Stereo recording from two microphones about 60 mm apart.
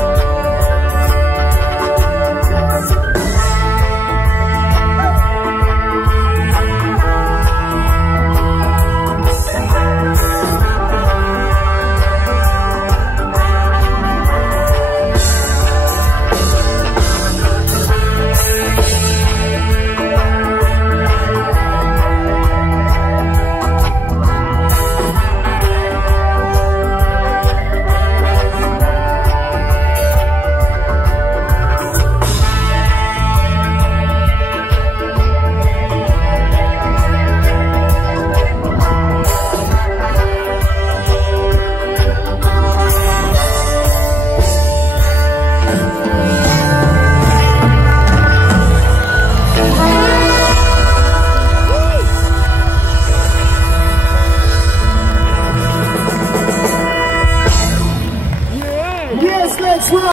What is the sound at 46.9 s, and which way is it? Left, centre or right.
Music, right.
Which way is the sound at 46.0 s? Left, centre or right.
Left.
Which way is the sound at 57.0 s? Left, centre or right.
Left.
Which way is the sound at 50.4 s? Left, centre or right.
Right.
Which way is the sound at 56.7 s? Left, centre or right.
Right.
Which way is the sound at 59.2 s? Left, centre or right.
Right.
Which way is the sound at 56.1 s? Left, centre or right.
Right.